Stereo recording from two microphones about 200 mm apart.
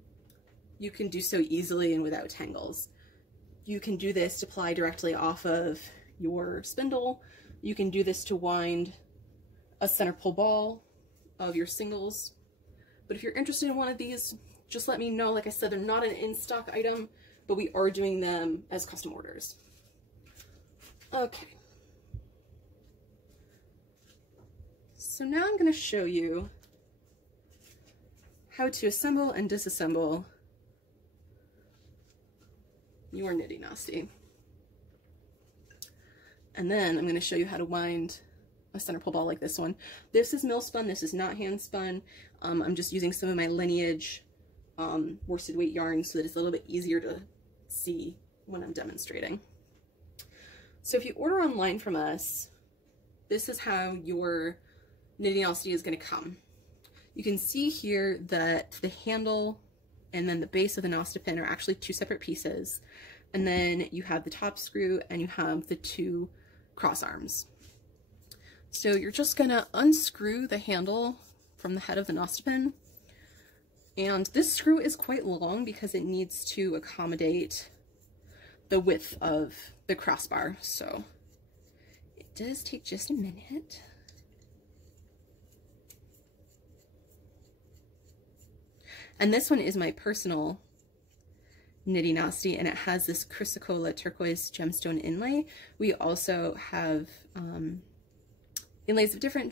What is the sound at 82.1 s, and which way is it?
A woman's voice, 55° left (ahead or behind).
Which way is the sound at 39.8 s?
45° left (ahead or behind).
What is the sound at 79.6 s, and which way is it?
A woman's voice, 50° left (ahead or behind).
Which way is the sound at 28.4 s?
45° left (ahead or behind).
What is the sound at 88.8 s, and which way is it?
Speech, 55° left (ahead or behind).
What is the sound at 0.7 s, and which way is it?
A woman's voice, 55° left (ahead or behind).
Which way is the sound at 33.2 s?
60° left (ahead or behind).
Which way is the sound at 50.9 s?
35° left (ahead or behind).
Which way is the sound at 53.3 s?
50° left (ahead or behind).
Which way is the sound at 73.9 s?
55° left (ahead or behind).